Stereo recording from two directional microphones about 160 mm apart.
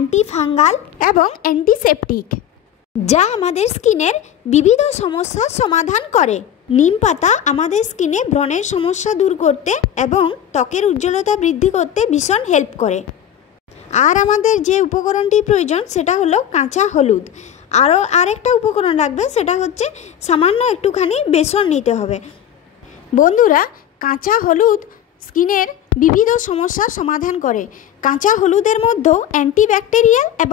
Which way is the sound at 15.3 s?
45° left (ahead or behind).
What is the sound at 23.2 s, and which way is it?
A woman's voice, 55° left (ahead or behind).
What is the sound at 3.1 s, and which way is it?
A woman's voice, 45° left (ahead or behind).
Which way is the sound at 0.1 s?
45° left (ahead or behind).